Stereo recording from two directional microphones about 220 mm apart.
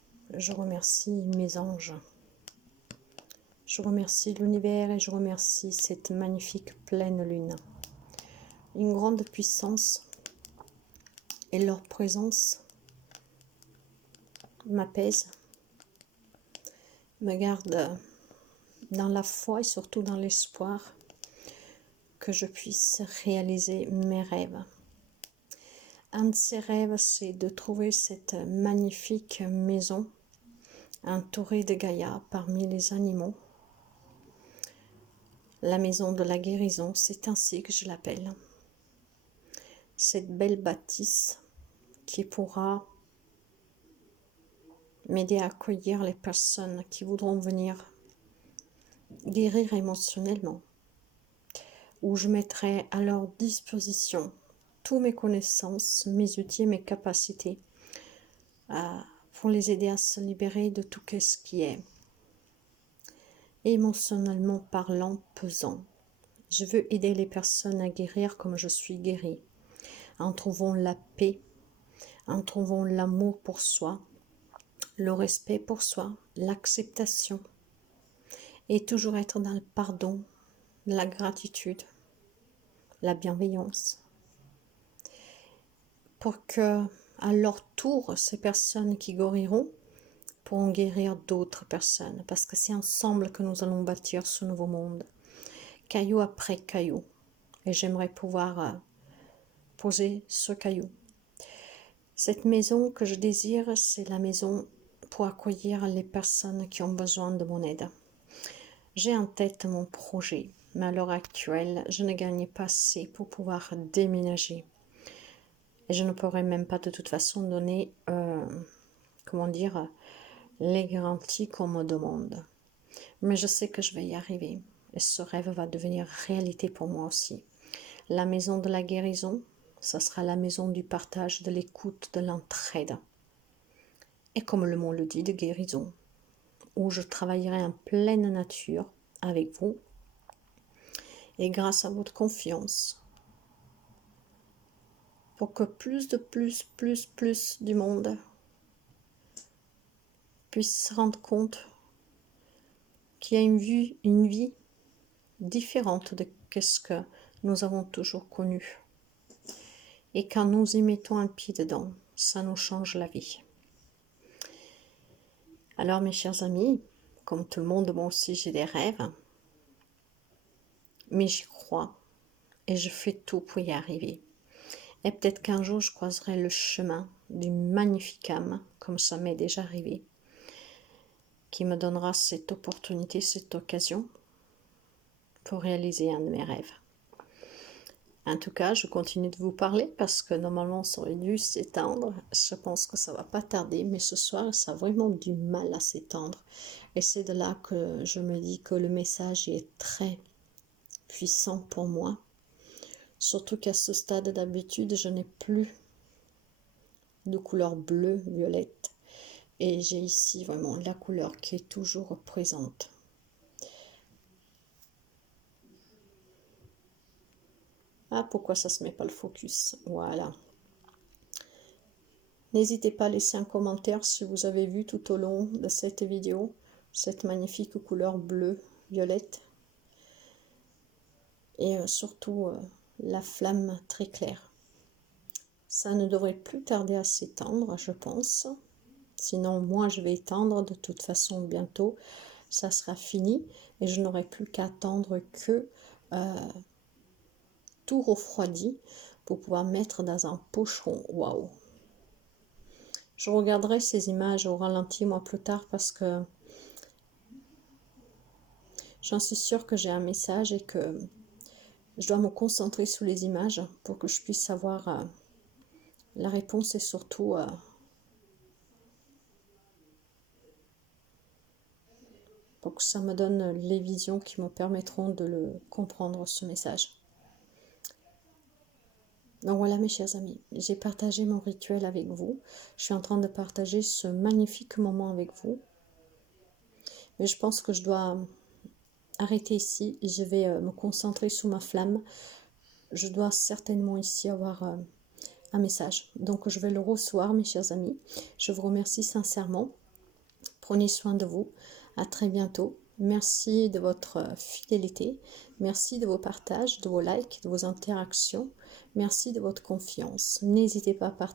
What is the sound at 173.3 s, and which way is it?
Speech, 5° right (ahead or behind).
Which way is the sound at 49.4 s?
10° right (ahead or behind).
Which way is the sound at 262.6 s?
15° right (ahead or behind).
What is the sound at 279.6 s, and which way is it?
Speech, 15° right (ahead or behind).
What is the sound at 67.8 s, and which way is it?
Speech, 5° right (ahead or behind).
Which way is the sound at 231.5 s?
15° right (ahead or behind).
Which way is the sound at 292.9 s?
15° right (ahead or behind).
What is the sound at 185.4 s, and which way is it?
Speech, 5° right (ahead or behind).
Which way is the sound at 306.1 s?
15° right (ahead or behind).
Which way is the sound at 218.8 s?
20° right (ahead or behind).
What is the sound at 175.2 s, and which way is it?
Speech, 5° right (ahead or behind).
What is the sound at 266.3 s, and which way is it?
Speech, 15° right (ahead or behind).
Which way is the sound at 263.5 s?
15° right (ahead or behind).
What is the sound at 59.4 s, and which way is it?
Speech, 10° right (ahead or behind).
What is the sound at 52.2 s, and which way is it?
Speech, 10° right (ahead or behind).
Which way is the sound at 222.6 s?
15° right (ahead or behind).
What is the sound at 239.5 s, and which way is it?
Speech, 20° right (ahead or behind).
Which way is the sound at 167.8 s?
5° right (ahead or behind).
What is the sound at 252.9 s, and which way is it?
Speech, 15° right (ahead or behind).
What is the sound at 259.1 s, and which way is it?
Speech, 15° right (ahead or behind).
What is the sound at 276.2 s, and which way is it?
Speech, 15° right (ahead or behind).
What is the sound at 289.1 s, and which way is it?
Speech, 15° right (ahead or behind).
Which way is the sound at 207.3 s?
20° right (ahead or behind).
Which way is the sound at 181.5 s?
5° right (ahead or behind).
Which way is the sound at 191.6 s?
5° right (ahead or behind).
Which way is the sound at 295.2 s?
15° right (ahead or behind).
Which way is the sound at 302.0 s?
15° right (ahead or behind).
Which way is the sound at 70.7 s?
10° right (ahead or behind).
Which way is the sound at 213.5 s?
20° right (ahead or behind).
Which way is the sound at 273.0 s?
15° right (ahead or behind).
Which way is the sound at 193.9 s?
15° right (ahead or behind).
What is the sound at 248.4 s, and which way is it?
Speech, 15° right (ahead or behind).